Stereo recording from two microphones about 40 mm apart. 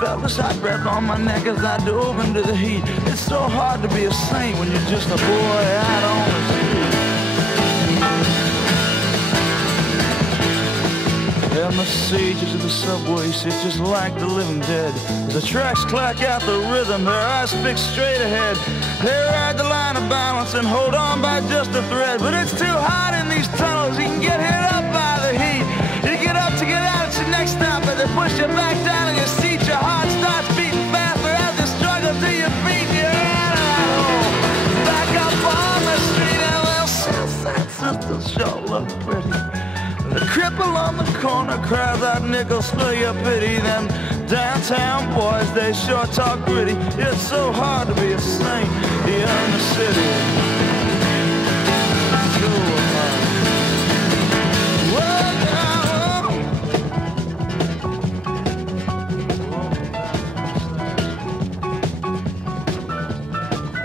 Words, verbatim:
Felt a shot breath on my neck as I dove into the heat. It's so hard to be a saint when you're just a boy out on the street. And the sages of the subway sit just like the living dead. As the tracks clack out the rhythm, their eyes fixed straight ahead. They ride the line of balance and hold on by just a thread. But it's too hot in these tunnels, you can get hit up by the heat. You get up to get out at your next stop, but they push you back down in your seat. Your heart starts beating faster as you struggle to your feet. You're out of that hole, back up on the street. And little Southside sisters sure look pretty. The cripple on the corner cries out nickels for your pity. Them downtown boys, they sure talk gritty. It's so hard to be a saint here in the city. Cool, man. Well,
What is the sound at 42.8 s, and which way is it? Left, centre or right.
Music, left.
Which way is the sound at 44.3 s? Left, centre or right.
Left.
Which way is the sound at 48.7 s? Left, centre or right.
Left.